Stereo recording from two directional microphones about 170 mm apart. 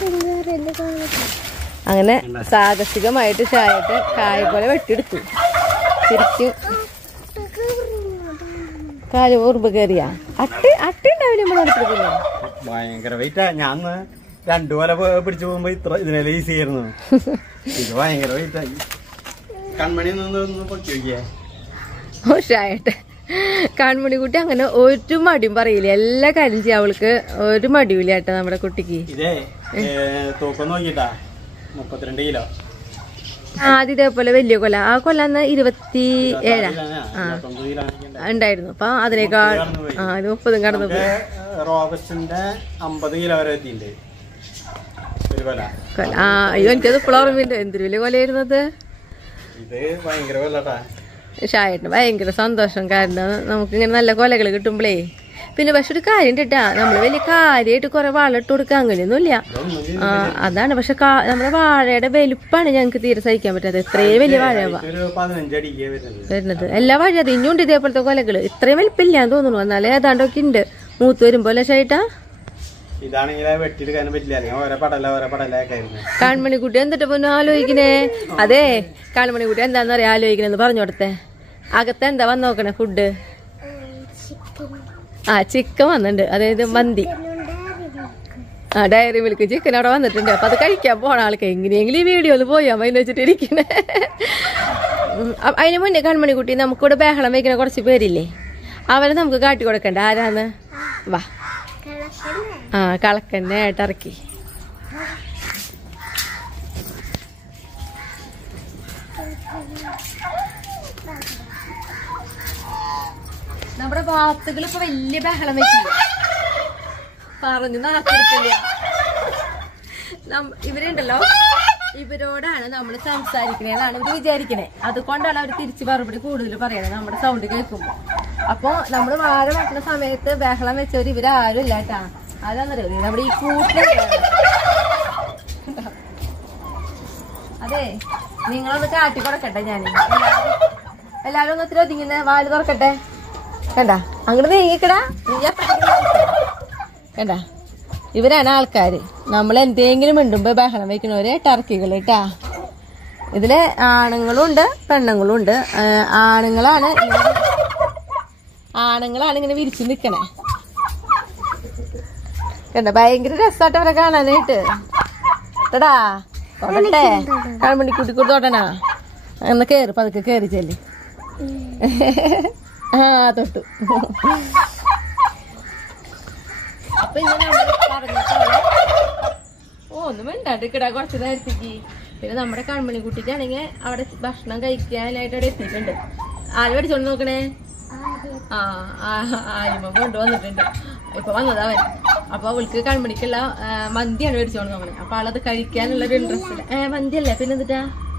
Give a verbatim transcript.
അങ്ങനെ സാഹസികമായിട്ട് ചായട്ട് കായ പോലെ വെട്ടിയെടുത്തു. ശരിക്കും കാല് ഓർമ്മ കയറിയാ അട്ടി അട്ടി ഉണ്ടാവില്ല നമ്മൾ എടുത്തിട്ടില്ല. ഭയങ്കര വെയിറ്റാ. ഞാൻ രണ്ടു പോലെ പിടിച്ചു പോകുമ്പോ ഇത്ര ഇതിനെല്ലാം ഈസി ആയിരുന്നു. ഇത് ഭയങ്കര വെയിറ്റായി. കൺമണി പൊട്ടി നോക്കിയേ. ഉഷായിട്ട് കൺമണി കുട്ടി അങ്ങനെ ഒരു മടിയും പറയില്ല. എല്ലാ കാര്യം ചെയ്യാം. അവൾക്ക് ഒരു മടിയില്ല ഏട്ടാ നമ്മുടെ കുട്ടിക്ക്. ഇതേ തൂക്കം നോക്കിട്ടാ മുപ്പത്തിരണ്ട് കിലോ. ആദ്യം ഇതേപോലെ വലിയ കൊല. ആ കൊല്ലാന്ന് ഇരുപത്തി ഏഴാ ഉണ്ടായിരുന്നു. അപ്പൊ അതിനേക്കാൾ ആ ഇത് മുപ്പതും കടന്നു. റോബസ്റ്റിന്റെ അമ്പത് കിലോ വരെ എത്തിയിട്ടുണ്ട്. ആ അയ്യോ എനിക്കത് ഇപ്പോൾ ഓർമ്മയുണ്ട്. എന്തൊരു വലിയ കൊലയായിരുന്നത്. ഷായേട്ടന് ഭയങ്കര സന്തോഷം. കാരണം നമുക്കിങ്ങനെ നല്ല കൊലകൾ കിട്ടുമ്പോഴേ. പിന്നെ പക്ഷെ ഒരു കാര്യം കേട്ടാ, നമ്മള് വലിയ കാര്യമായിട്ട് കുറെ വാഴ ഇട്ട് കൊടുക്കുക അങ്ങനെയൊന്നുമില്ല. ആ അതാണ്. പക്ഷെ നമ്മുടെ വാഴയുടെ വലുപ്പാണ് ഞങ്ങക്ക് തീരെ സഹിക്കാൻ പറ്റാത്തത്. ഇത്രയും വലിയ വാഴ വരുന്നത്. എല്ലാ വാഴ അത് ഇനിയുണ്ട് ഇതേപോലത്തെ കൊലകള്. ഇത്രയും വലിപ്പില്ലാന്ന് തോന്നുന്നു. എന്നാലേ ഏതാണ്ടൊക്കെ ഉണ്ട് മൂത്ത് വരുമ്പോലെ. ഷായിട്ടാ കൺമണിക്കുട്ടി എന്നിട്ട് പൊന്നു ആലോചിക്കണേ. അതെ കൺമണിക്കുട്ടി എന്താന്ന് പറയാ ആലോചിക്കണെന്ന് പറഞ്ഞു കൊടുത്തേ. അകത്ത് എന്താ വന്ന് നോക്കണേ ഫുഡ്? ആ ചിക്കൻ വന്നിട്ടുണ്ട്. അതായത് മന്തി. ആ ഡയറി മിൽക്ക് ചിക്കൻ അവിടെ വന്നിട്ടുണ്ട്. അപ്പൊ അത് കഴിക്കാൻ പോണ ആൾക്ക് എങ്ങനെയെങ്കിലും ഈ വീഡിയോ ഒന്ന് പോയാ മതി വെച്ചിട്ട് ഇരിക്കണേ. അതിന് മുന്നേ കൺമണിക്കുട്ടി നമുക്കിവിടെ ബഹളം വയ്ക്കണ കുറച്ച് പേരില്ലേ, അവരെ നമുക്ക് കാട്ടി കൊടുക്കണ്ട. ആരാന്ന്? വാ. ആ കളക്കന്നെ ഏട്ടിറക്കി. നമ്മുടെ വാത്തുകൾ ഇപ്പൊ വലിയ ബഹളം വെക്കില്ല. പറഞ്ഞു നാക്കെടുത്തില്ല. ഇവരുണ്ടല്ലോ, ഇവരോടാണ് നമ്മൾ സംസാരിക്കണേന്നാണ് ഇവര് വിചാരിക്കണേ. അതുകൊണ്ടാണ് അവർ തിരിച്ച് മറുപടി കൂടുതൽ പറയണത് നമ്മുടെ സൗണ്ട് കേൾക്കുമ്പോ. അപ്പൊ നമ്മള് വാഴ വെക്കുന്ന സമയത്ത് ബഹളം വെച്ചവര് ഇവരാരും ഇല്ല കേട്ടാ. അതാന്നറിയോ നമ്മുടെ ഈ കൂട്ടിൽ. അതെ നിങ്ങളൊന്ന് കാട്ടി കൊടുക്കട്ടെ. ഞാൻ എല്ലാരും ഒന്ന് ഒത്തിരി ഒതുങ്ങുന്ന വാല് തുറക്കട്ടെ. കണ്ടാ അങ്ങോട്ട് നീങ്ങിക്കടാ. കണ്ടാ ഇവരാണ് ആൾക്കാര്. നമ്മൾ എന്തെങ്കിലും മിണ്ടുമ്പോ ബഹളം വയ്ക്കണവര് ടർക്കികൾ കേട്ടാ. ഇതില് ആണുങ്ങളും ഉണ്ട് പെണ്ണുങ്ങളും ഉണ്ട്. ആണുങ്ങളാണ് ആണുങ്ങളാണ് ഇങ്ങനെ വിരിച്ചു നിക്കണേ. കണ്ട ഭയങ്കര രസായിട്ട് അവരെ കാണാനായിട്ട്. ടാ തൊടട്ടെ കൺമണിക്കുട്ടി കൂടി തൊടനാ. എന്ന് കേറി പതുക്കെ കേറി ചെല്ലി. ആ തൊട്ടു. അപ്പൊ ഇങ്ങനെ പറഞ്ഞ ഒന്നും വേണ്ടാണ്ടിക്കടാ കുറച്ച് നേരത്തേക്ക്. പിന്നെ നമ്മുടെ കൺമണിക്കുട്ടിക്കാണെങ്കിൽ അവിടെ ഭക്ഷണം കഴിക്കാനായിട്ട് അവിടെ എത്തിയിട്ടുണ്ട്. ആര് പഠിച്ചോണ്ട് നോക്കണേ? ആ ആലിമ കൊണ്ടുവന്നിട്ടുണ്ട്. ഇപ്പൊ വന്നതാ അവൻ. അപ്പൊ അവൾക്ക് കൺമണിക്കുള്ള മന്തിയാണ് മേടിച്ചോണ്ട് നോക്കണേ. അപ്പൊ ആളത് കഴിക്കാനുള്ളൊരു ഇൻട്രസ്റ്റ്. ഏ മന്തി അല്ലേ പിന്നെ എന്നിട്ടാ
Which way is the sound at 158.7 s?
30° right (ahead or behind).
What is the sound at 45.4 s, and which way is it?
A woman's voice, 5° left (ahead or behind).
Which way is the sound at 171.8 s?
45° right (ahead or behind).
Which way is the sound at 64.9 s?
15° left (ahead or behind).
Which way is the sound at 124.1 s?
15° left (ahead or behind).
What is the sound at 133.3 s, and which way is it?
Speech, 50° right (ahead or behind).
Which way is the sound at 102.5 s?
Centre (ahead or behind).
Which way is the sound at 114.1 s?
10° left (ahead or behind).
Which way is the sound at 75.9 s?
Centre (ahead or behind).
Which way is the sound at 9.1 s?
15° left (ahead or behind).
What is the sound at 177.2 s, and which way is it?
Fowl, 25° right (ahead or behind).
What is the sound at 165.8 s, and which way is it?
Speech, 5° right (ahead or behind).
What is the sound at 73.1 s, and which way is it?
A man's voice, 20° left (ahead or behind).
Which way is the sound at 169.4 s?
30° right (ahead or behind).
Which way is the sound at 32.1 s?
5° left (ahead or behind).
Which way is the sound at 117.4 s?
60° left (ahead or behind).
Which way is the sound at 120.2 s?
90° left.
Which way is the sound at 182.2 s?
5° left (ahead or behind).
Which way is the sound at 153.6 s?
15° right (ahead or behind).